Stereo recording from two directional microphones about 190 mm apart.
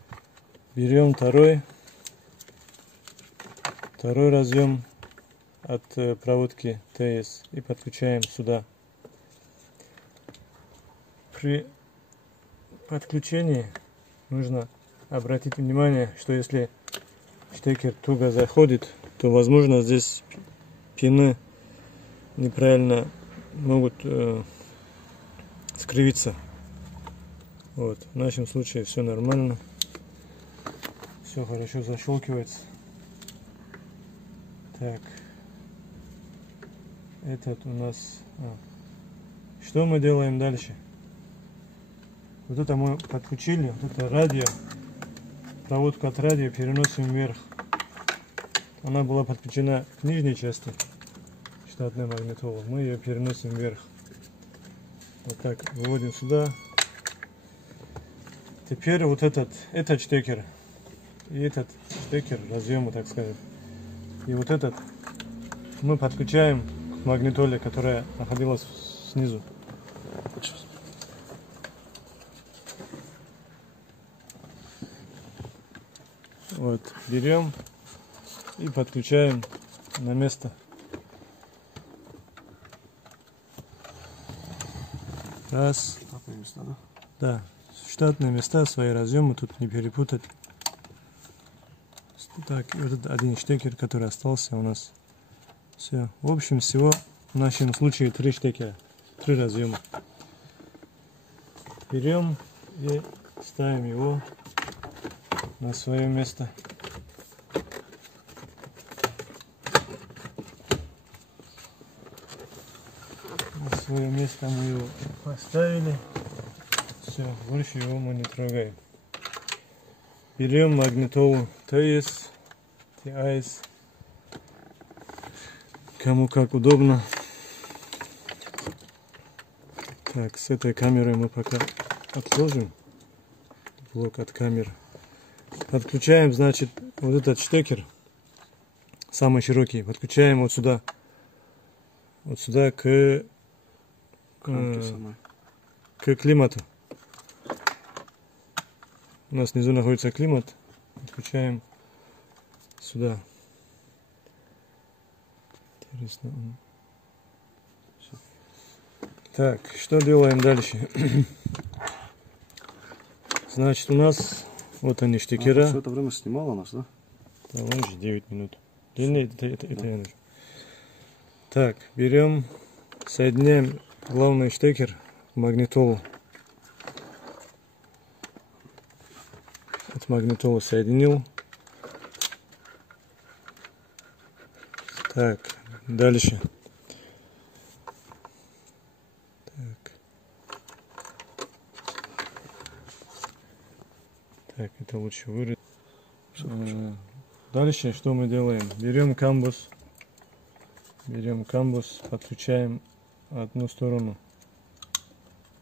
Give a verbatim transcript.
Берем второй, второй разъем от проводки ТС и подключаем сюда. При подключении нужно обратить внимание, что если штекер туго заходит, то возможно здесь пины неправильно могут э, скривиться. Вот. В нашем случае все нормально, все хорошо защелкивается. Так, этот у нас... А. Что мы делаем дальше? Вот это мы подключили, вот это радио, проводку от радио переносим вверх. Она была подключена к нижней части штатной магнитолы, мы ее переносим вверх. Вот так, выводим сюда. Теперь вот этот, этот штекер и этот штекер, разъемы, так сказать, и вот этот мы подключаем к магнитоле, которая находилась снизу. Вот, берем и подключаем на место. Раз. Штатные места, да? Да, штатные места, свои разъемы, тут не перепутать. Так, и вот этот один штекер, который остался у нас. Все. В общем, всего в нашем случае три штекера, три разъема. Берем и ставим его на свое место. На свое место мы его поставили. Все, больше его мы не трогаем. Берем магнитолу ТС, ТАС, кому как удобно. Так, с этой камерой мы пока отложим блок от камеры. Подключаем, значит, вот этот штекер, самый широкий, подключаем вот сюда, вот сюда к, э, к климату. У нас внизу находится климат, подключаем сюда. Интересно. Так, что делаем дальше? Значит, у нас вот они штекера. А, все это время снимало нас, да? Да, вон же девять минут. Или это, это, это да. Я нужен. Так, берем, соединяем главный штекер в магнитолу. От магнитолы соединил. Так, дальше. Так. Так, это лучше вырыть. Дальше что мы делаем? Берем камбус. Берем камбус, подключаем одну сторону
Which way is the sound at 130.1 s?
60° left (ahead or behind).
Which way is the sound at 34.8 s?
50° left (ahead or behind).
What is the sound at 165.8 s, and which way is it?
Speech, 5° left (ahead or behind).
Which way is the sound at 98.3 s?
35° left (ahead or behind).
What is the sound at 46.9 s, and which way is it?
Speech, 35° left (ahead or behind).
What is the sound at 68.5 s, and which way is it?
Insect, 50° left (ahead or behind).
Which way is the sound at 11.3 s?
45° left (ahead or behind).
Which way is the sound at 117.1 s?
55° left (ahead or behind).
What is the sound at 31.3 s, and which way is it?
Speech, 50° left (ahead or behind).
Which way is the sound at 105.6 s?
55° left (ahead or behind).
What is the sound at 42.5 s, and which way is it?
Speech, 45° left (ahead or behind).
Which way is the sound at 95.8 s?
60° left (ahead or behind).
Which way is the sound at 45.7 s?
45° left (ahead or behind).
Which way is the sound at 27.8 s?
45° left (ahead or behind).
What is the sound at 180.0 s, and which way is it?
Speech, 45° left (ahead or behind).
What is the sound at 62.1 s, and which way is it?
Speech, 50° left (ahead or behind).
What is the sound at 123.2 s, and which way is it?
Speech, 50° left (ahead or behind).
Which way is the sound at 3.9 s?
55° left (ahead or behind).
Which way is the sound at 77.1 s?
60° left (ahead or behind).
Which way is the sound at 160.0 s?
65° left (ahead or behind).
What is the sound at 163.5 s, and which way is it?
Speech, 60° left (ahead or behind).